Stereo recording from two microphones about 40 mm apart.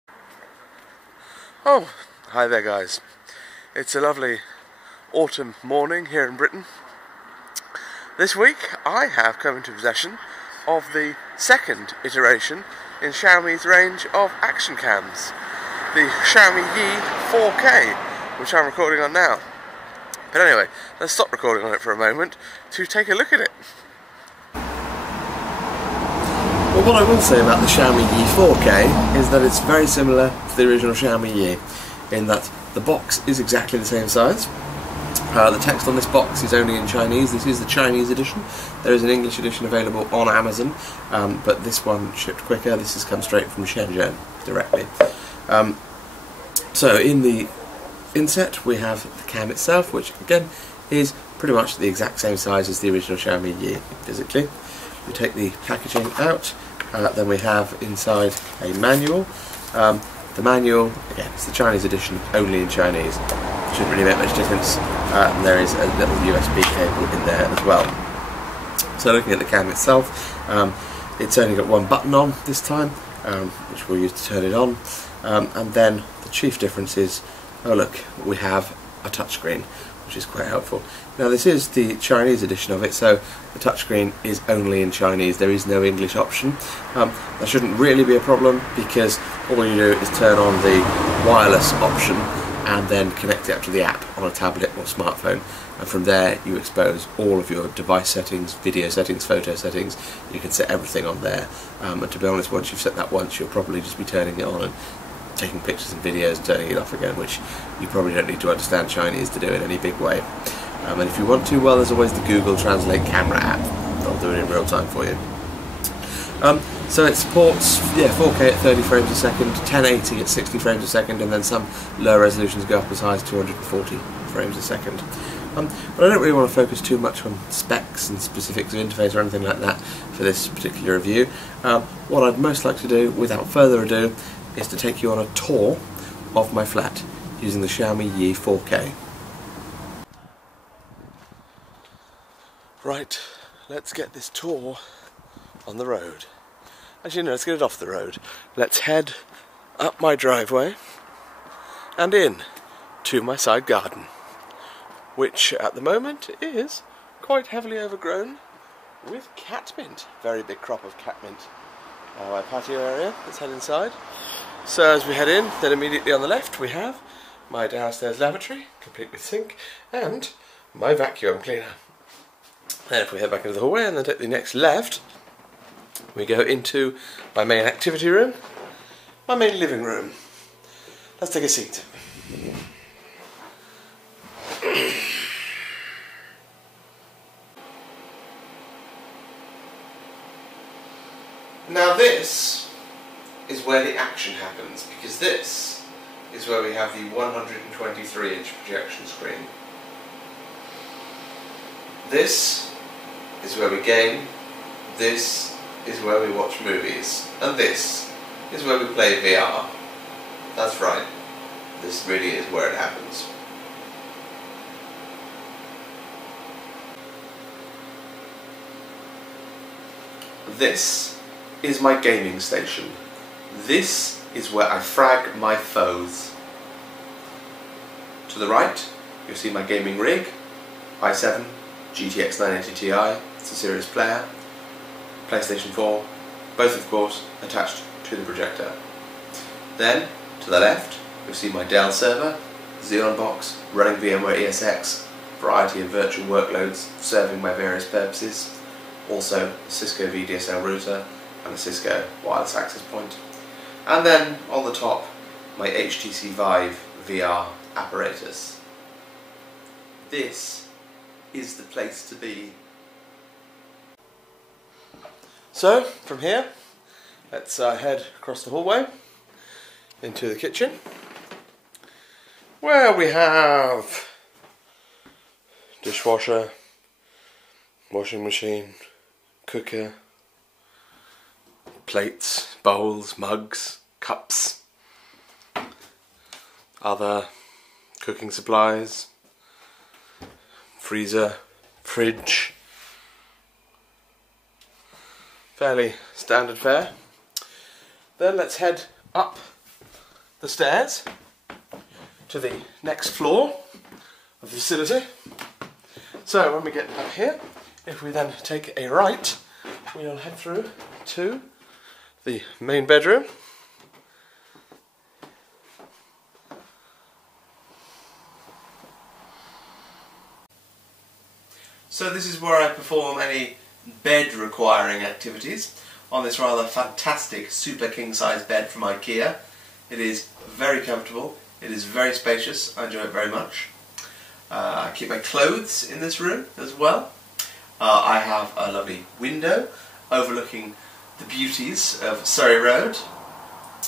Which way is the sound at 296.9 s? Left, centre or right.
Centre.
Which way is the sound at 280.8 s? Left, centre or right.
Centre.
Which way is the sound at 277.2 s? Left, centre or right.
Centre.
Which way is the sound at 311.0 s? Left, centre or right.
Centre.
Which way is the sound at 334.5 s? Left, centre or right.
Centre.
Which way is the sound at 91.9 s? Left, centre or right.
Centre.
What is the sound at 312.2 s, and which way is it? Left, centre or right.
Speech, centre.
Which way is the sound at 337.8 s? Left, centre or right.
Centre.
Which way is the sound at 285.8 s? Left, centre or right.
Centre.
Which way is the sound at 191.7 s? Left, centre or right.
Centre.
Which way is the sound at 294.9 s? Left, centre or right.
Centre.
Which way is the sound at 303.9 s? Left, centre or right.
Centre.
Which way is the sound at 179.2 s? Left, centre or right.
Centre.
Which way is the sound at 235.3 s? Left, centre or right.
Centre.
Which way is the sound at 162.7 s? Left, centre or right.
Left.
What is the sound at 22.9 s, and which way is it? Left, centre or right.
Speech, centre.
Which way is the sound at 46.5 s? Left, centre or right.
Centre.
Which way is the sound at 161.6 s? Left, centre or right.
Centre.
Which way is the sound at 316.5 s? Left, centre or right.
Centre.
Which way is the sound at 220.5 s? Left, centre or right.
Centre.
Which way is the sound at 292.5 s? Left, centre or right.
Centre.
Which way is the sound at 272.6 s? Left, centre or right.
Centre.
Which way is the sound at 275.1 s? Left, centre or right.
Centre.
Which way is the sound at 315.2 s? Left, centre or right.
Centre.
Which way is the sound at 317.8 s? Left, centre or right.
Centre.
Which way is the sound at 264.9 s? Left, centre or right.
Centre.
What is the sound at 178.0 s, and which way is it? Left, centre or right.
Speech, left.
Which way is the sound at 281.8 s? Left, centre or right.
Centre.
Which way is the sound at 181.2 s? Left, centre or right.
Centre.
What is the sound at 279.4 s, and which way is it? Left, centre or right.
Speech, centre.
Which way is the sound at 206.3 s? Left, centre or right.
Centre.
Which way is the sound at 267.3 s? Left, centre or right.
Centre.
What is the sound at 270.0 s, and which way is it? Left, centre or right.
Speech, centre.